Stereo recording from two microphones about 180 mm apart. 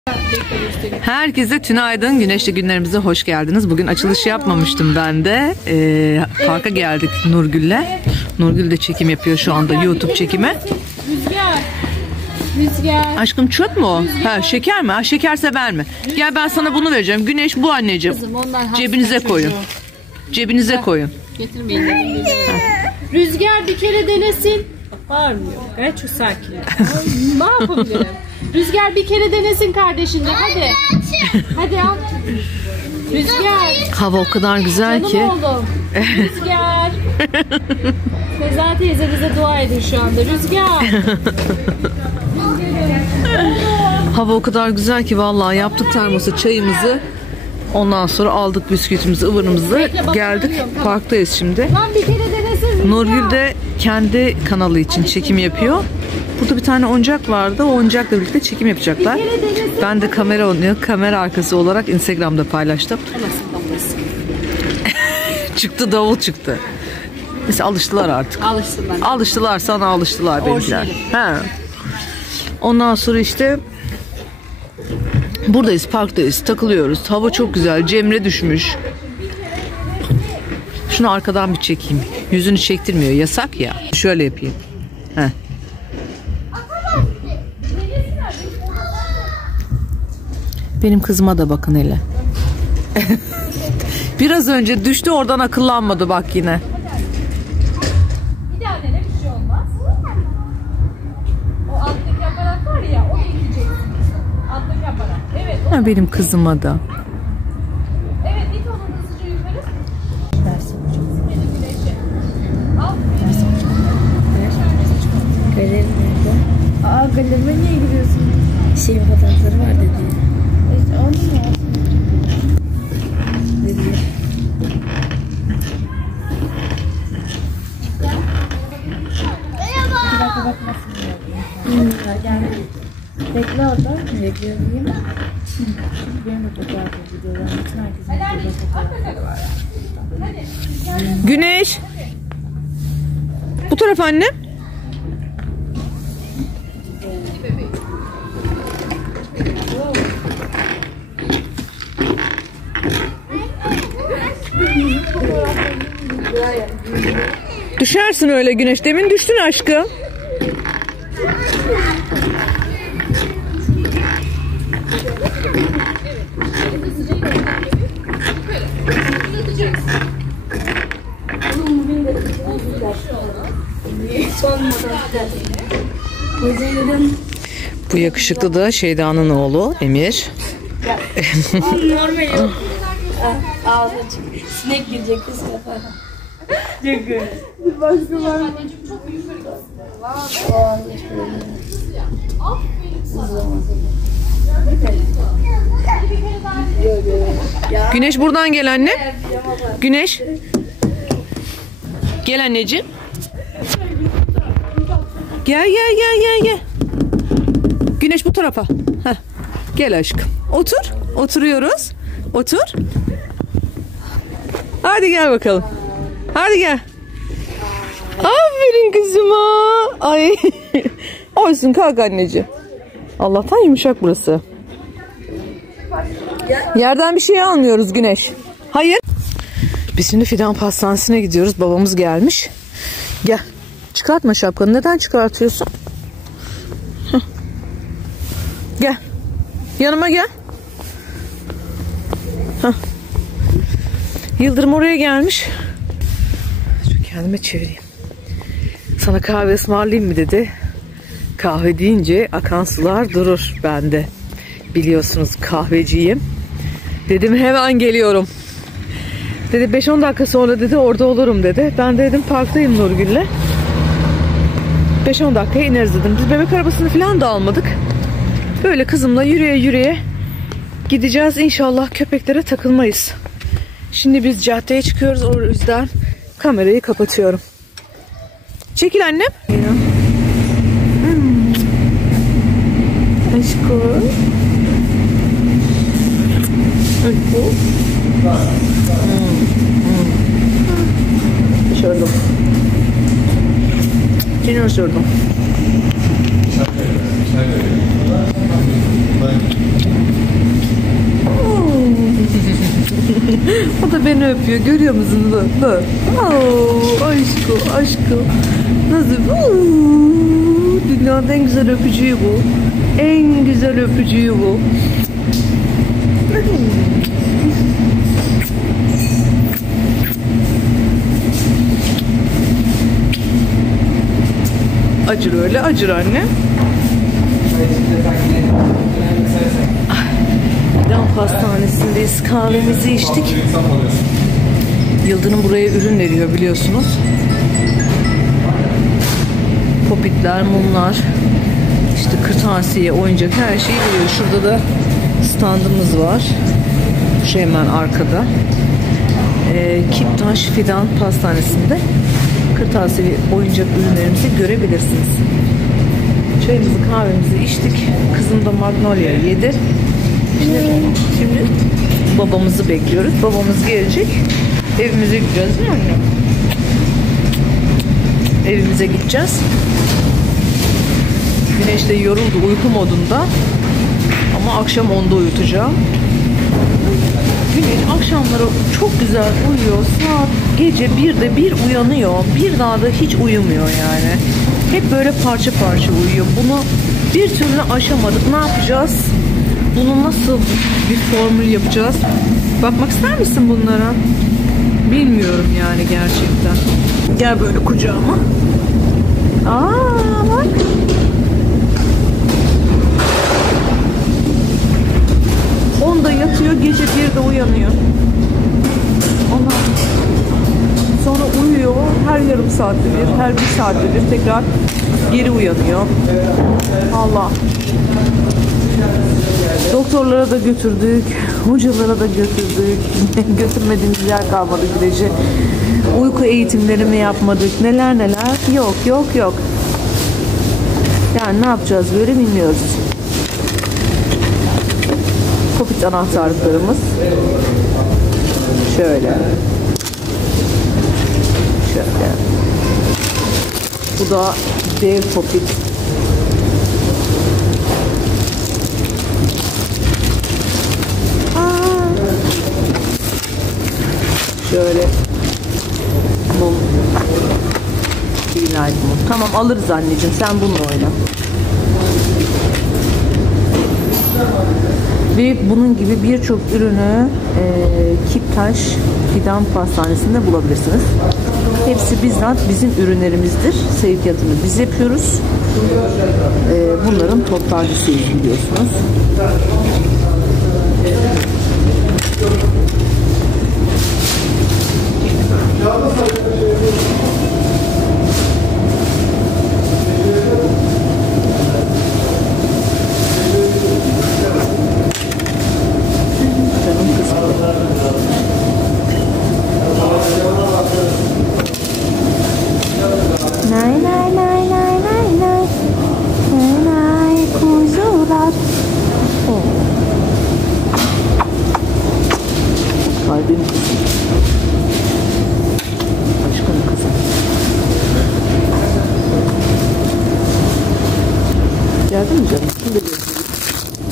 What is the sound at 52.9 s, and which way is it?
Speech, 10° right (ahead or behind).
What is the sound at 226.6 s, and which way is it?
Speech, 15° right (ahead or behind).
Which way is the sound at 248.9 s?
5° right (ahead or behind).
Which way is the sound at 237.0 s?
10° right (ahead or behind).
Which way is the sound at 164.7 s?
20° right (ahead or behind).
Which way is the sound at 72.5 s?
5° right (ahead or behind).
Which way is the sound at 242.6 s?
10° right (ahead or behind).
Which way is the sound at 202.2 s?
30° left (ahead or behind).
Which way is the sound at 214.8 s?
5° left (ahead or behind).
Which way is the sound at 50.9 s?
5° right (ahead or behind).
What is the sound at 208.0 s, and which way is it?
Speech, 55° left (ahead or behind).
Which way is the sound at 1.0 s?
Centre (ahead or behind).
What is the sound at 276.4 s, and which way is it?
Speech, 5° right (ahead or behind).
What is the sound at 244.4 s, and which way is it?
Speech, 10° right (ahead or behind).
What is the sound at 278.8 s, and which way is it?
Speech, 5° right (ahead or behind).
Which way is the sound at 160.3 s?
20° right (ahead or behind).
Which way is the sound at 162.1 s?
20° right (ahead or behind).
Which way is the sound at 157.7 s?
10° left (ahead or behind).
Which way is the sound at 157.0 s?
15° right (ahead or behind).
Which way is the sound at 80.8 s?
5° right (ahead or behind).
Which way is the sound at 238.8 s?
15° right (ahead or behind).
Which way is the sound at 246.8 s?
5° right (ahead or behind).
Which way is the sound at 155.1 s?
15° right (ahead or behind).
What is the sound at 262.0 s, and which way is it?
Speech, 5° right (ahead or behind).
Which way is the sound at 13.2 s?
5° right (ahead or behind).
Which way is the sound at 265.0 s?
5° right (ahead or behind).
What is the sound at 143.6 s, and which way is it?
Speech, centre (ahead or behind).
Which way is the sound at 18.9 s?
Centre (ahead or behind).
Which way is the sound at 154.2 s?
40° right (ahead or behind).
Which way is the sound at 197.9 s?
Centre (ahead or behind).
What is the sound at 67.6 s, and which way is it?
Speech, 5° right (ahead or behind).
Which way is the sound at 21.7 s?
90° right.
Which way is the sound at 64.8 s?
5° right (ahead or behind).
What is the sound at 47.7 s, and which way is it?
Speech, 5° right (ahead or behind).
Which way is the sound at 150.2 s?
25° right (ahead or behind).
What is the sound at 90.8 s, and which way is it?
Speech, 5° right (ahead or behind).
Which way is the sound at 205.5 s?
50° left (ahead or behind).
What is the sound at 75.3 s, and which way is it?
Speech, 10° right (ahead or behind).